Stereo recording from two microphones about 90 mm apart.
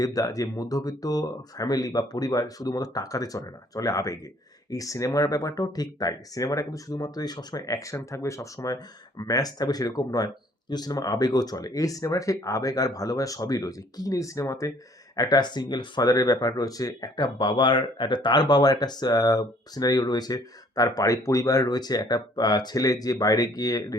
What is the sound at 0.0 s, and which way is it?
Speech, 40° left (ahead or behind).